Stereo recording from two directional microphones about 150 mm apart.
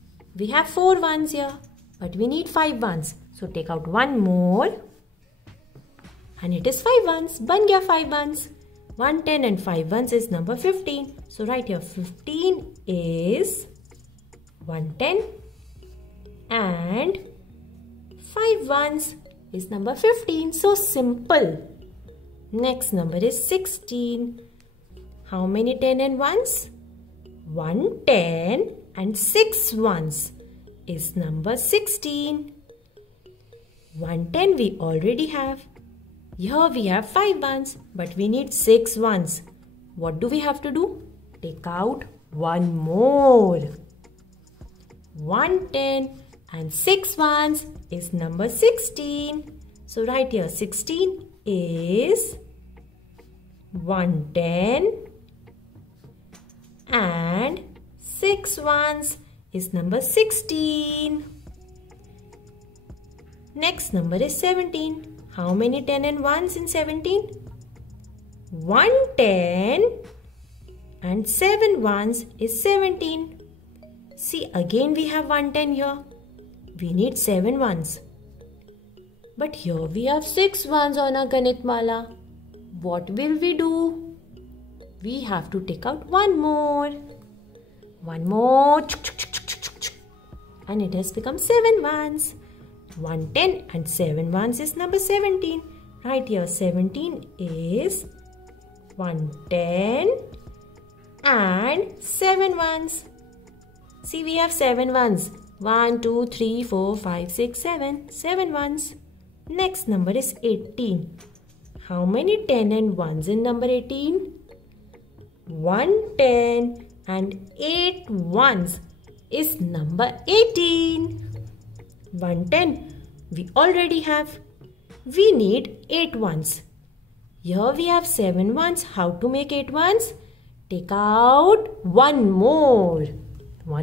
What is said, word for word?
We have four ones here, but we need five ones. So take out one more. And it is five ones. Ban gaya five ones. one, ten and five ones is number fifteen. So right here fifteen is one ten. And five ones is number fifteen. So simple. Next number is sixteen. How many ten and ones? one, ten and six ones is number sixteen. one, ten we already have. Here we have five ones, but we need six ones. What do we have to do? Take out one more. one, ten and six ones is number sixteen. So right here sixteen is one, ten and six ones is number sixteen. Next number is seventeen. How many ten and ones in seventeen? one, ten and seven ones is seventeen. See, again we have one, ten here. We need seven ones. But here we have six ones on our Ganit Mala. What will we do? We have to take out one more. One more. And it has become seven ones. one, ten and seven ones is number seventeen. Right here seventeen is one, ten and seven ones. See, we have seven ones. one, two, three, four, five, six, seven. seven ones. Next number is eighteen. How many ten and ones in number eighteen? one, ten and eight ones is number eighteen. one, ten we already have. We need eight ones. Here we have seven ones. How to make eight ones? Take out one more.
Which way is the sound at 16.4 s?
35° left (ahead or behind).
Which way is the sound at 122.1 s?
50° left (ahead or behind).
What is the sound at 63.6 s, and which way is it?
A woman's voice, 40° left (ahead or behind).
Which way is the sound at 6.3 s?
40° left (ahead or behind).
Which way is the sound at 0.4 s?
30° left (ahead or behind).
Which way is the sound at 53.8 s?
40° left (ahead or behind).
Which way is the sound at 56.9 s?
40° left (ahead or behind).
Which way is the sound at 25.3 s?
45° left (ahead or behind).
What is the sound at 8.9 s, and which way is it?
A woman's voice, 45° left (ahead or behind).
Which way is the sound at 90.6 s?
25° left (ahead or behind).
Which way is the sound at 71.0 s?
45° left (ahead or behind).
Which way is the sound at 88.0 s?
5° left (ahead or behind).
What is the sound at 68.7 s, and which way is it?
A woman's voice, 45° left (ahead or behind).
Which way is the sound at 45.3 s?
40° left (ahead or behind).